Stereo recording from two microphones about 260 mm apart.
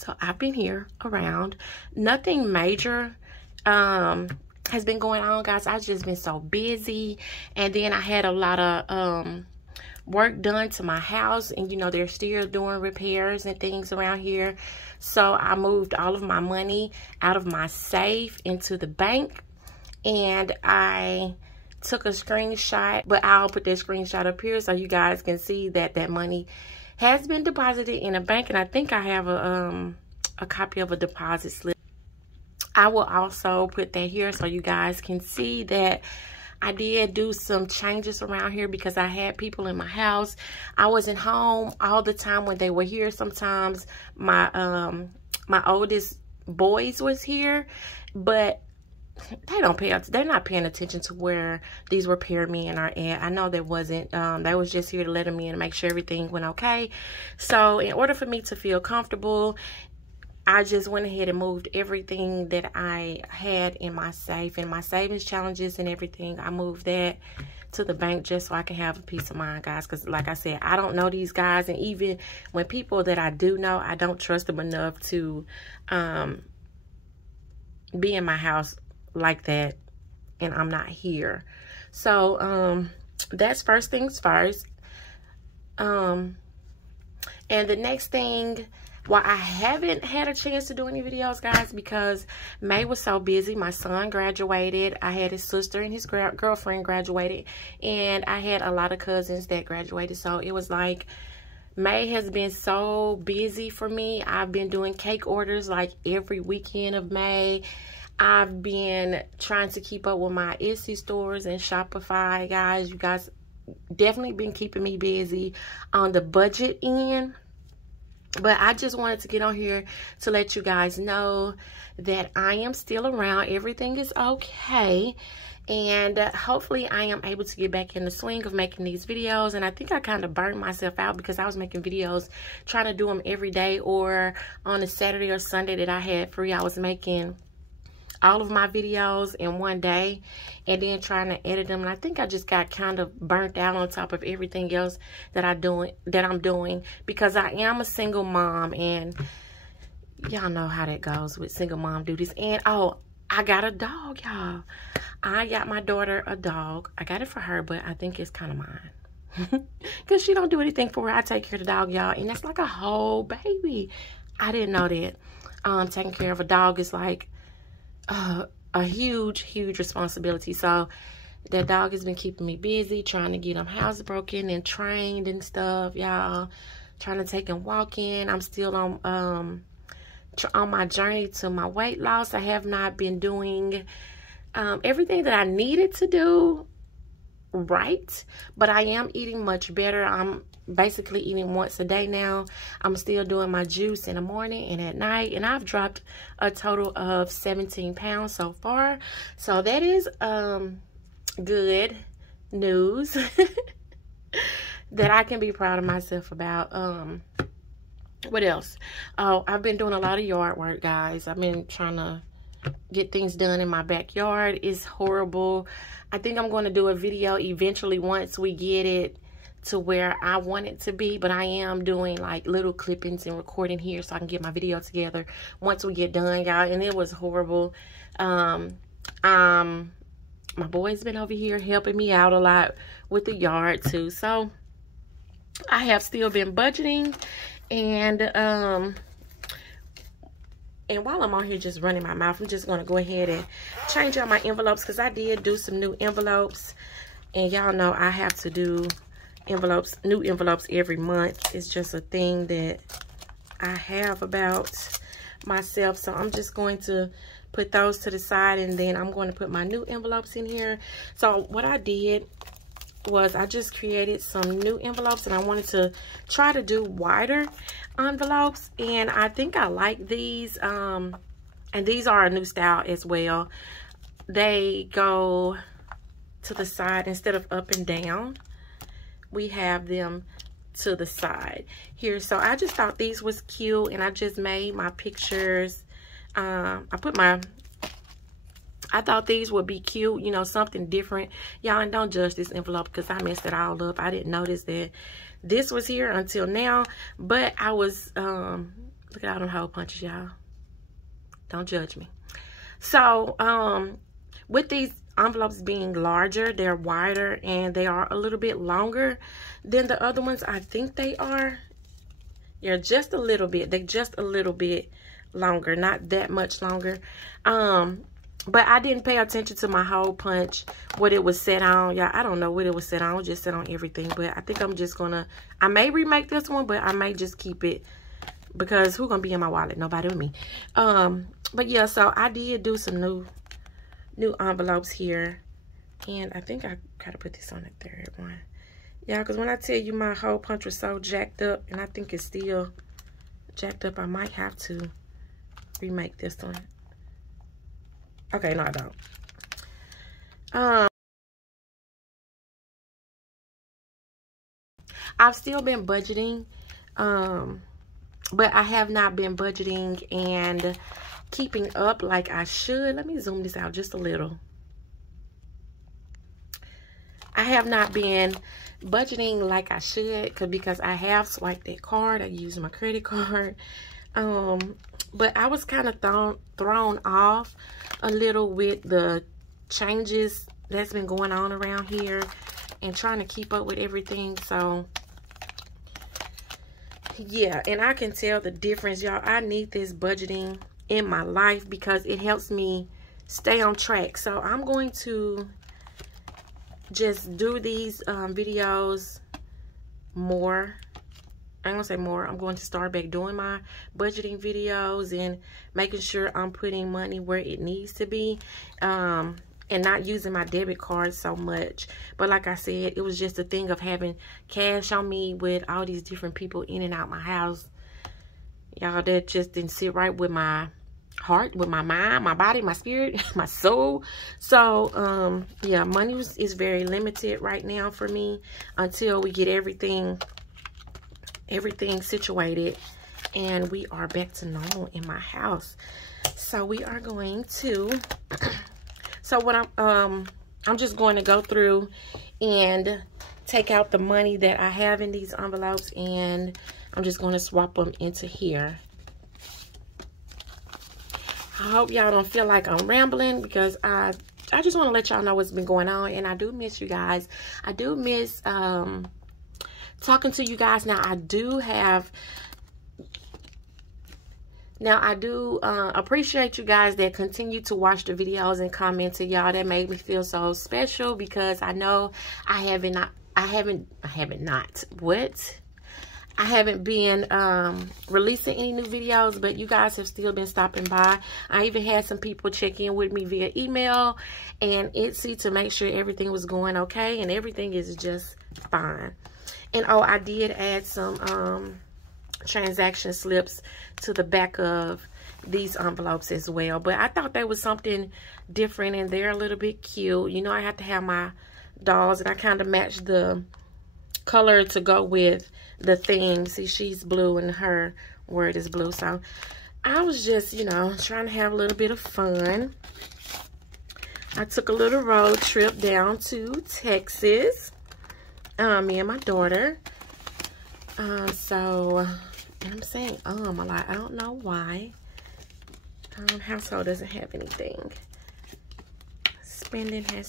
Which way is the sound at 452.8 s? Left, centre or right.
Centre.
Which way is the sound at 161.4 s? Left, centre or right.
Centre.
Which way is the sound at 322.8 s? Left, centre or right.
Centre.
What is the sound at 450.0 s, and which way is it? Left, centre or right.
Crumpling, right.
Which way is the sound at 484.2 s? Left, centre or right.
Centre.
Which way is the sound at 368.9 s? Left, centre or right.
Centre.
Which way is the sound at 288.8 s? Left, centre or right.
Centre.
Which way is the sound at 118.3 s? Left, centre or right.
Centre.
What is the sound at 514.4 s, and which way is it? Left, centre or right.
Speech, centre.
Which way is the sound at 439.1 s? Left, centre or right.
Centre.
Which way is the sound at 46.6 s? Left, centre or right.
Centre.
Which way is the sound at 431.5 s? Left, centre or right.
Centre.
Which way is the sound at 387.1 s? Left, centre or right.
Centre.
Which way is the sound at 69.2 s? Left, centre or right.
Centre.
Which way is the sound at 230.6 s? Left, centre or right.
Centre.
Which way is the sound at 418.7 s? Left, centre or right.
Centre.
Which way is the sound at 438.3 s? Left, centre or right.
Centre.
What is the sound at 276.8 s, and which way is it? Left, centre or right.
A woman's voice, centre.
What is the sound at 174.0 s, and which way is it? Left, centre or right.
A woman's voice, centre.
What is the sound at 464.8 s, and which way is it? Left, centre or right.
Speech, centre.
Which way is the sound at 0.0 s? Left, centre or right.
Centre.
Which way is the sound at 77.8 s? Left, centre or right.
Centre.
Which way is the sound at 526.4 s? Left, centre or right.
Centre.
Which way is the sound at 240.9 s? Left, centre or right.
Centre.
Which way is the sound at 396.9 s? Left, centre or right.
Centre.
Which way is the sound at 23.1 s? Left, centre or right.
Centre.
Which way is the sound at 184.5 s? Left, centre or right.
Centre.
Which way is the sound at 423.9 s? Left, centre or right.
Centre.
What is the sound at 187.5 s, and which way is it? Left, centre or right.
A woman's voice, centre.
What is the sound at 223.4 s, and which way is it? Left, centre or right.
Speech, centre.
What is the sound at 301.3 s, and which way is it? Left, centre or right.
A woman's voice, centre.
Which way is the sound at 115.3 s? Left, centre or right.
Centre.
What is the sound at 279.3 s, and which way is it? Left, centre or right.
A woman's voice, centre.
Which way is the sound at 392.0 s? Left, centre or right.
Centre.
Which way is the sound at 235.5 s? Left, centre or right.
Centre.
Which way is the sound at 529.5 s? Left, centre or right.
Centre.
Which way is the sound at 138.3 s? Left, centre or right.
Centre.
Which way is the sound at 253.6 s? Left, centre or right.
Centre.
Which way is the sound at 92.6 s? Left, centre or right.
Centre.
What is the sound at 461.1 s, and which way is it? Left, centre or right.
Speech, centre.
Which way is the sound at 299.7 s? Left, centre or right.
Centre.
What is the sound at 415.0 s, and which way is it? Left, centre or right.
Speech, centre.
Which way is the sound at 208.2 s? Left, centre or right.
Centre.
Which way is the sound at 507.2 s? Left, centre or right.
Centre.